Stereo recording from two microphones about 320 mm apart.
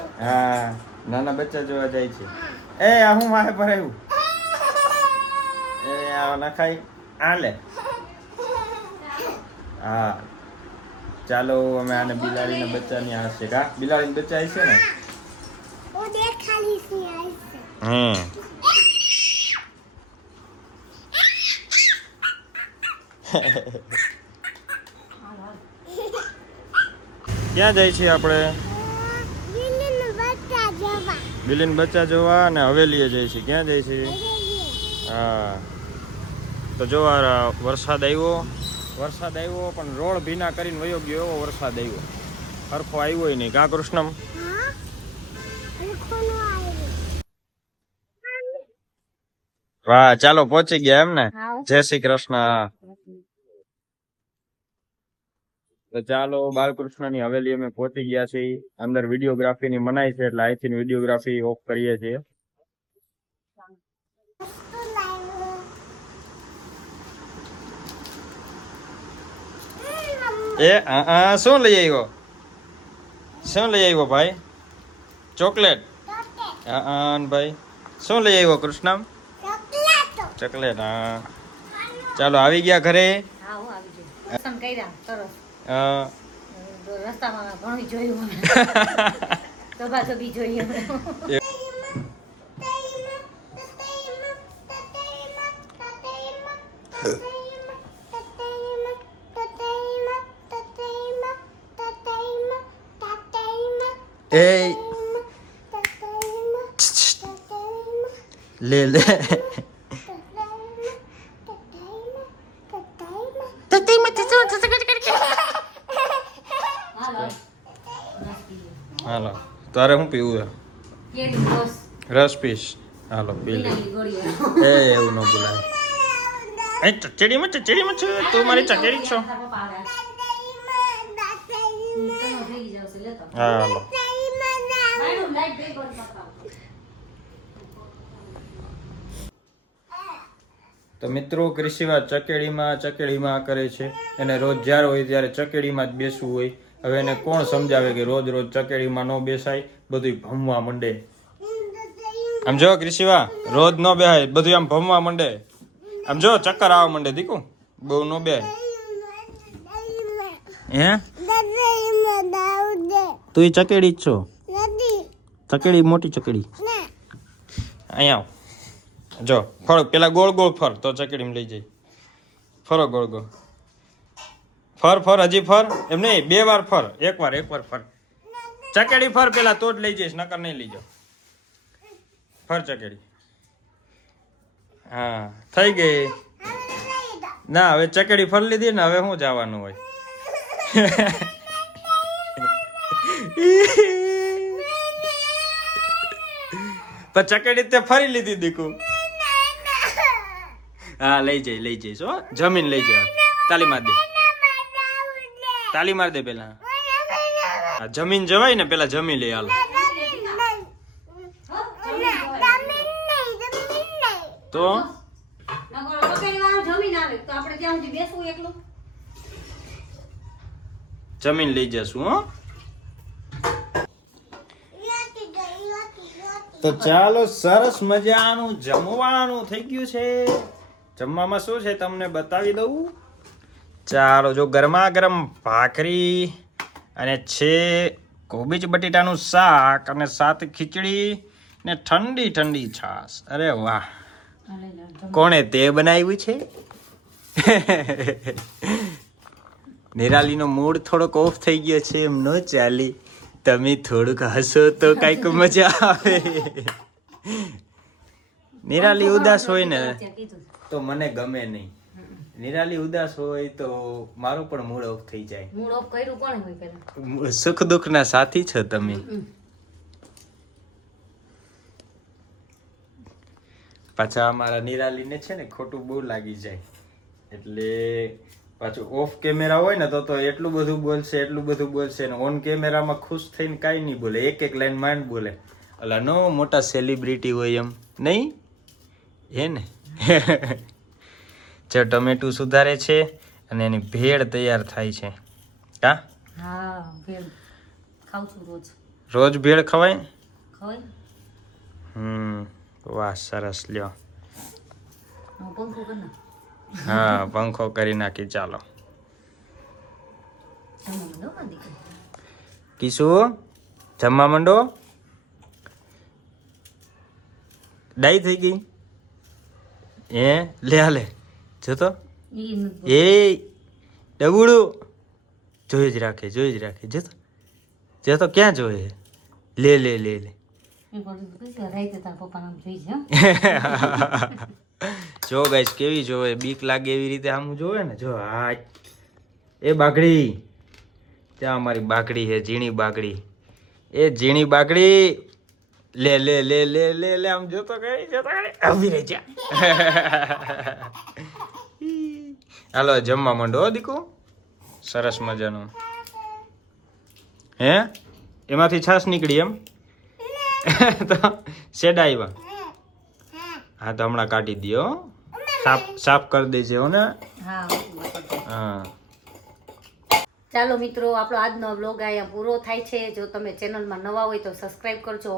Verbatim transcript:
હા નાના બચ્ચા જોવા જાય છે. એ આ હું વાહે પર આવ્યું એ આ નખાઈ આલે. હા ચાલો અમે આને બિલાડીના બચ્ચાની આવશે કા બિલાડીના બચ્ચા આવશે ને ઓ દેખ ખાલી સી આવશે. હમ ક્યાં જાય છે આપણે? બિલીન બચ્ચા જોવા અને હવેલીએ જાય છે. ક્યાં જાય છે? હા તો જો વરસાદ આવ્યો વરસાદ આવ્યો પણ રોડ ભીના કરીને વયો ગયો એવો વરસાદ આવ્યો. હરખો આવ્યો ય નહીં કા કૃષ્ણમ? વાહ ચાલો પહોંચી ગયા એમ ને. જય શ્રી કૃષ્ણ. તો ચાલો બાલકૃષ્ણની હવેલી અમે પહોંચી ગયા છીએ. અંદર વિડીયોગ્રાફીની મનાઈ છે એટલે અહીંથી વિડીયોગ્રાફી ઓફ કરીએ છીએ. એ આ શું લઈ આવ્યો? શું લઈ આવ્યો ભાઈ? ચોકલેટ? હા ભાઈ શું લઈ આવ્યો કૃષ્ણ? ચોકલેટ. હા ચાલો આવી ગયા ઘરે. એ લે લે હાલો તારે શું પીવું છે? રસ પીશ. હાલો પી લે. એ એવું ન બોલાય. એ ચચડીમાં ચચડીમાં છે તું મારી ચચડી છો. હાલો તો મિત્રો ક્રિશિવા ચકેડીમાં ચકેડીમાં કરે છે. એને રોજ જ્યારે હોય ત્યારે ચકેડીમાં જ બેસવું હોય. હવે એને કોણ સમજાવે કે રોજ રોજ ચકેડીમાં ન બેસાય, બધું ભમવા માંડે. આમ જો ક્રિશિવા રોજ ન બેહાય, બધું આમ ભમવા માંડે. આમ જો ચક્કર આવવા માંડે. દીકુ બહુ ન બે હે તું ચકેડી જ છો. ચકેડી મોટી ચકેડી. અહીંયા જો ફરો પેલા ગોળ ગોળ ફર તો ચકેડીમાં લઈ જાય. ફરો ગોળ ગોળ ફર ફર હજી ફર. એમ નહીં બે વાર ફર. એક વાર એક વાર ફર. ચકેડી ફર પેલા તો જ લઈ જઈશ નકર નહીં લઈ જાઓ. ફર ચકેડી. હા થઈ ગઈ ના. હવે ચકેડી ફર લીધી ને હવે શું જવાનું હોય. તો ચકેડી તે ફરી લીધી દીકુ. હા લઈ જઈ લઈ જઈશ હો, જમીન લઈ જાય. તાલી માર દે, તાલી માર દે પેલા. હા જમીન જવાય ને, પેલા જમી લે. હાલો તો જમીન લઈ જશું હો. તો ચાલો, સરસ મજાનું જમવાનું થઈ ગયું છે. જમવામાં શું છે તમને બતાવી દઉં. ચાલો જો, ગરમા ગરમ ભાખરી અને છે કોબીજ બટેટાનું શાક અને સાથે ખીચડી ને ઠંડી ઠંડી છાશ. અરે વાહ, કોણે તે બનાવ્યું છે? નિરાલીનો મૂડ થોડોક ઓફ થઈ ગયો છે, એમ ન ચાલી. તમે થોડુંક હસો તો કઈક મજા આવે. નિરાલી ઉદાસ હોય ને તો મને ગમે નહીં. નિરાલી ઉદાસ હોય તો મારો પણ મૂડ ઓફ થઈ જાય. મૂડ ઓફ કર્યું કોણે હોય પેલા? સુખ દુઃખ ના સાથી છો તમે. પાછા અમારા નિરાલીને છે ને ખોટું બહુ લાગી જાય, એટલે પાછું ઓફ કેમેરા હોય ને તો તો એટલું બધું બોલશે એટલું બધું બોલશે ને ઓન કેમેરામાં ખુશ થઈને કાંઈ નહીં બોલે, એક એક લાઈન માંડ બોલે. અલા નો મોટા સેલિબ્રિટી હોય એમ નહીં હે ને. જે ટમેટું સુધારે છે અને એની ભેળ તૈયાર થાય છે. કા હા, ભેળ ખાઉં છું રોજ. રોજ ભેળ ખવાય? ખવાય. હમ વાહ, સરસ. લ્યો પંખો કર ના. હા પંખો કરી નાખી. ચાલો કિશુ જમવા માંડો. ડાઈ થઈ ગઈ એ લે હાલે જોતો એ ડબુડું જોઈ જ રાખે જોઈ જ રાખે જોતો જોતો ક્યાં જોયે. લે લે લે લે જો ગાઈસ કેવી જોવે, બીક લાગે એવી રીતે આમ જોવે ને. જો હા એ બાગડી, ત્યાં અમારી બાગડી છે, ઝીણી બાગડી. એ ઝીણી બાગડી લે લે લે લે લે લે આમ જોતો કઈ જોતો કઈ આવી રહી છે. હાલો જમવા માંડો દીકુ, સરસ મજાનું. હે એમાંથી છાશ નીકળી એમ? તો શેડા આવ્યા. હા તો હમણાં કાઢી દો, સાફ સાફ કરી દેજે હો ને. હા ચાલો મિત્રો, આપણો આજનો વ્લોગ અહીંયા પૂરો થાય છે. જો તમે ચેનલમાં નવા હોય તો સબસ્ક્રાઇબ કરજો.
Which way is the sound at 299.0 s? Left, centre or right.
Centre.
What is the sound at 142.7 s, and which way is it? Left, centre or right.
A man's voice, centre.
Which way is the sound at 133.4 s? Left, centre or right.
Centre.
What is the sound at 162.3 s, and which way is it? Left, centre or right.
Child singing, centre.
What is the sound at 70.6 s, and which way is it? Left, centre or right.
A woman's voice, centre.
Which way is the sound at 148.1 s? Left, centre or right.
Centre.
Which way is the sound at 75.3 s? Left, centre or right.
Centre.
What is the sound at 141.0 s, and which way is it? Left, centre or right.
Speech, centre.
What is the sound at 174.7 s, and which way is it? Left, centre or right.
A man's voice, centre.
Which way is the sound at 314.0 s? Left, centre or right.
Centre.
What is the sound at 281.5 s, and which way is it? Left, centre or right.
Speech, centre.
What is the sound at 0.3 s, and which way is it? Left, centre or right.
Speech, centre.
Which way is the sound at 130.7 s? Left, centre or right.
Centre.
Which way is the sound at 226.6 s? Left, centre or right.
Centre.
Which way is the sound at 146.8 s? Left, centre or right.
Centre.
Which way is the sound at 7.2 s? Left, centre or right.
Centre.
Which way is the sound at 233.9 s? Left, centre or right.
Centre.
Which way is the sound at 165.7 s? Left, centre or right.
Centre.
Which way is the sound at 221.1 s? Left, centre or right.
Centre.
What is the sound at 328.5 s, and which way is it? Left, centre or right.
Speech, centre.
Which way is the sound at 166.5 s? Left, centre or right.
Centre.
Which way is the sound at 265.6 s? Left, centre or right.
Left.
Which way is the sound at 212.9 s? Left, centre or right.
Centre.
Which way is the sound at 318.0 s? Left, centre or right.
Centre.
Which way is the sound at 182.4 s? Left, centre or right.
Centre.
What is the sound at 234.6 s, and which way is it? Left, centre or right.
Speech, centre.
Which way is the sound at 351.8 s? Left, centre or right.
Centre.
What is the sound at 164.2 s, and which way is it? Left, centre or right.
Babbling, centre.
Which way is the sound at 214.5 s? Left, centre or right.
Centre.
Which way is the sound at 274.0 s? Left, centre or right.
Centre.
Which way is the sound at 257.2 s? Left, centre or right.
Centre.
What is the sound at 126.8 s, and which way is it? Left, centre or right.
A man's voice, centre.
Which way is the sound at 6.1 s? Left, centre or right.
Centre.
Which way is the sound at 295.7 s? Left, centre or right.
Centre.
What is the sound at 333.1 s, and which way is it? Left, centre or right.
A man's voice, centre.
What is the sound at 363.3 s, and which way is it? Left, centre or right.
A child's voice, centre.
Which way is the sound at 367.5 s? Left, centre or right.
Centre.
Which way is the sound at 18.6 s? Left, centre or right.
Centre.